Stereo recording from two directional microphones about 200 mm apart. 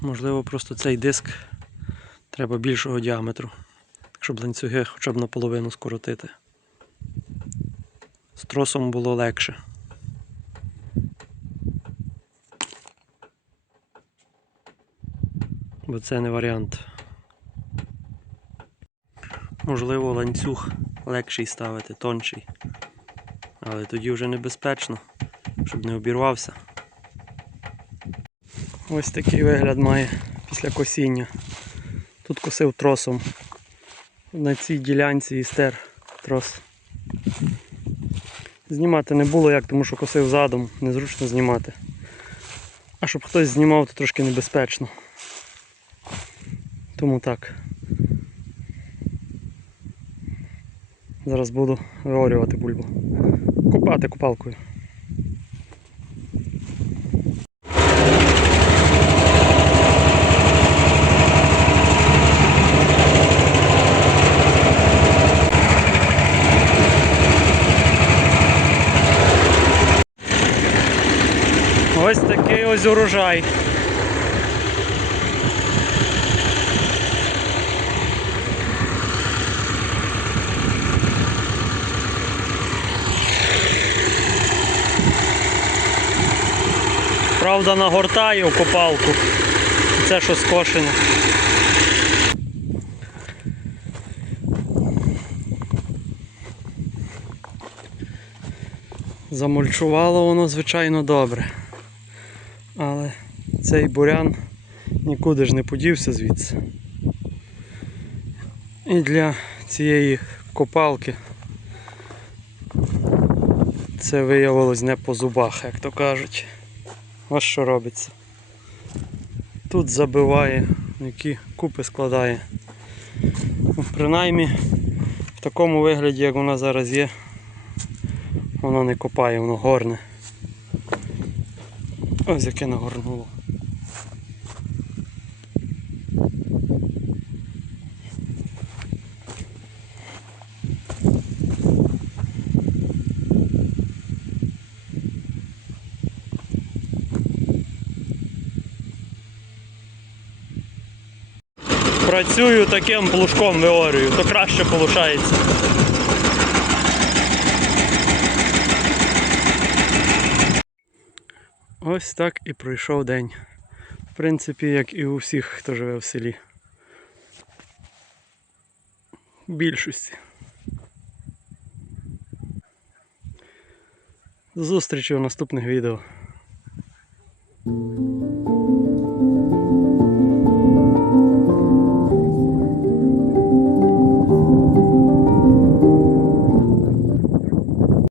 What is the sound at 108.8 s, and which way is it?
Speech, 5° right (ahead or behind).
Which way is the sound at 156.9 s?
35° right (ahead or behind).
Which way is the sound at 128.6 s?
5° right (ahead or behind).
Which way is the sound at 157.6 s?
55° right (ahead or behind).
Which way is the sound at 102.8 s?
5° left (ahead or behind).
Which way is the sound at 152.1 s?
5° left (ahead or behind).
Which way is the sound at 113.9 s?
Centre (ahead or behind).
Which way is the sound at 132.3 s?
Centre (ahead or behind).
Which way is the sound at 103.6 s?
Centre (ahead or behind).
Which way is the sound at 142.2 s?
Centre (ahead or behind).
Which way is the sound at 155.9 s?
20° left (ahead or behind).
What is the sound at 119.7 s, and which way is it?
Speech, centre (ahead or behind).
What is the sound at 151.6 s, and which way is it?
Mechanisms, 25° left (ahead or behind).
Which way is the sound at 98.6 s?
Centre (ahead or behind).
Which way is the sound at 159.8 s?
45° right (ahead or behind).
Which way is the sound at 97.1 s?
5° right (ahead or behind).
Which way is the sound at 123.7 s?
5° left (ahead or behind).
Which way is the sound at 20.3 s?
5° right (ahead or behind).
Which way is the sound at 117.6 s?
5° left (ahead or behind).